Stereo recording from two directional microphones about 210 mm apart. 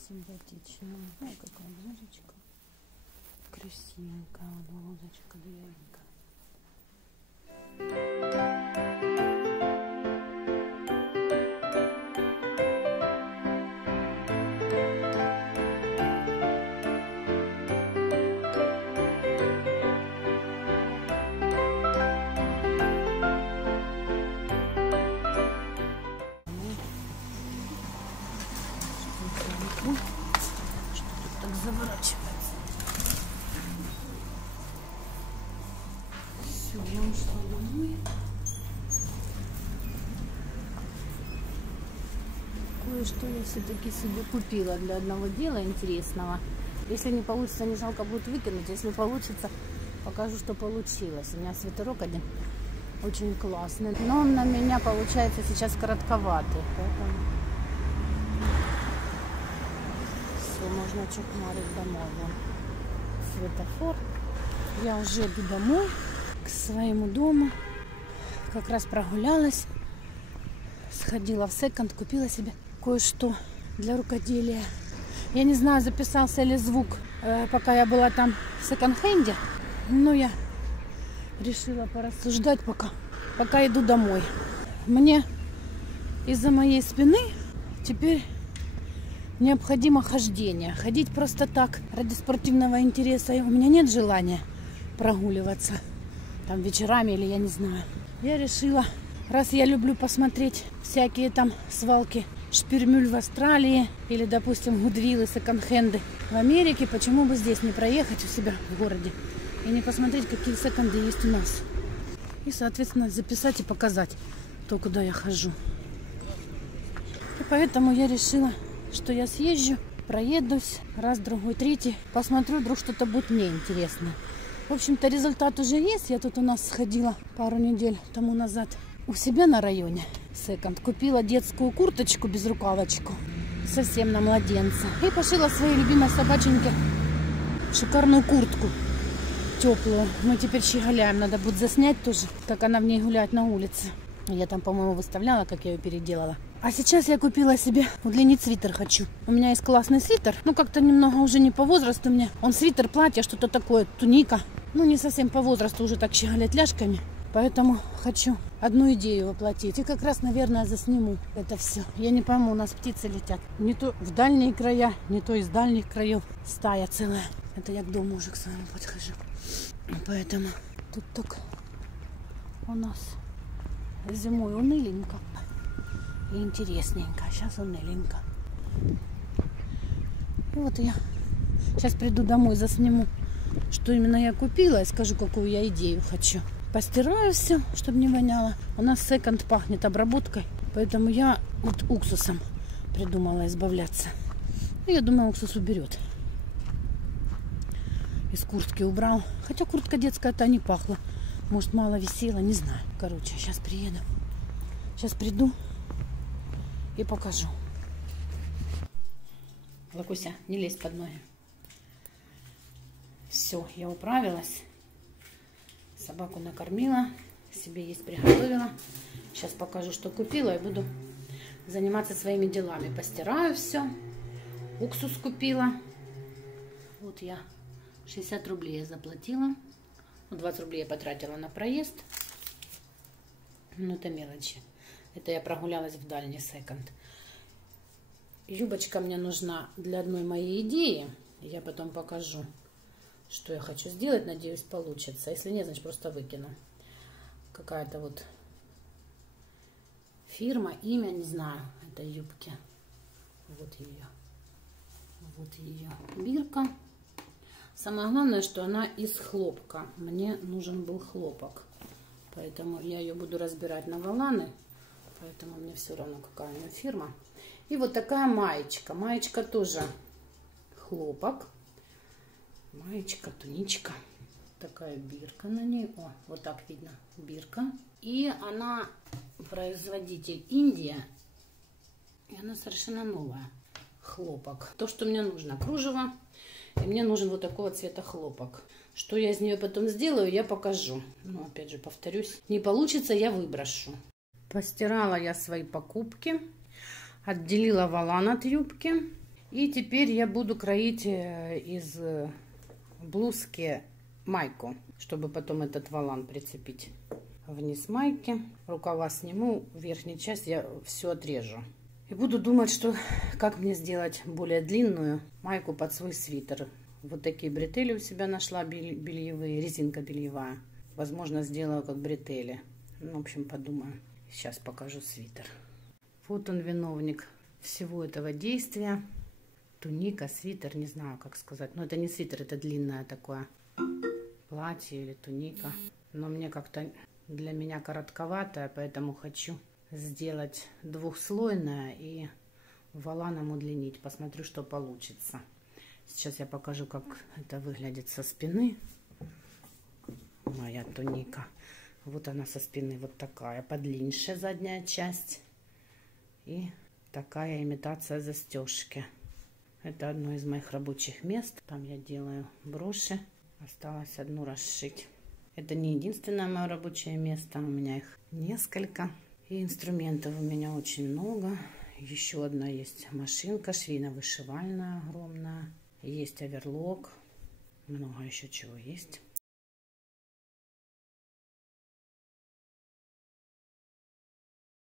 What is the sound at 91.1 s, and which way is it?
A woman's voice, 30° left (ahead or behind).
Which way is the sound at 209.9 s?
Centre (ahead or behind).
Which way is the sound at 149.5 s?
35° left (ahead or behind).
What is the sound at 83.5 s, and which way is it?
Speech, 70° left (ahead or behind).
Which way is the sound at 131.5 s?
30° left (ahead or behind).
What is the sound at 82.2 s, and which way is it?
A woman's voice, 90° left.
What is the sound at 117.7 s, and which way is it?
Speech, 25° left (ahead or behind).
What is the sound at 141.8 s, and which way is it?
Speech, 30° left (ahead or behind).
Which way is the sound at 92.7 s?
30° left (ahead or behind).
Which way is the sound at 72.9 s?
20° left (ahead or behind).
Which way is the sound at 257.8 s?
20° right (ahead or behind).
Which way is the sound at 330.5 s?
10° left (ahead or behind).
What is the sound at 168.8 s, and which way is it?
Speech, 90° left.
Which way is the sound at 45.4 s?
10° left (ahead or behind).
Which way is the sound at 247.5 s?
20° right (ahead or behind).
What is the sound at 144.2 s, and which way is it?
Speech, 25° left (ahead or behind).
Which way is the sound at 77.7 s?
55° left (ahead or behind).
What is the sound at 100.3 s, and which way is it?
Speech, 65° left (ahead or behind).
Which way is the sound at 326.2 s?
Centre (ahead or behind).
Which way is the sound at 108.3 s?
50° left (ahead or behind).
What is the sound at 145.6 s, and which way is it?
Speech, 65° left (ahead or behind).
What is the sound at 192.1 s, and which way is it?
Speech, 35° left (ahead or behind).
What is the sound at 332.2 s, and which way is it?
A woman's voice, 10° left (ahead or behind).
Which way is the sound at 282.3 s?
10° right (ahead or behind).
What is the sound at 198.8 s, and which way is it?
Speech, 40° left (ahead or behind).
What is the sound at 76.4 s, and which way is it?
Speech, 20° left (ahead or behind).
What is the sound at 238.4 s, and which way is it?
A woman's voice, 15° right (ahead or behind).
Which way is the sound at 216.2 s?
Centre (ahead or behind).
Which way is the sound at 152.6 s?
60° left (ahead or behind).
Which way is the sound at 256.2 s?
20° right (ahead or behind).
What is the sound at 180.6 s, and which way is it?
Speech, 20° left (ahead or behind).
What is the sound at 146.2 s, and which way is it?
Speech, 35° left (ahead or behind).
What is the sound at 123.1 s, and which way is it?
Speech, 65° left (ahead or behind).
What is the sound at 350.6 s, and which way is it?
Speech, 10° left (ahead or behind).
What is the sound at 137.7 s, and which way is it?
Speech, 60° left (ahead or behind).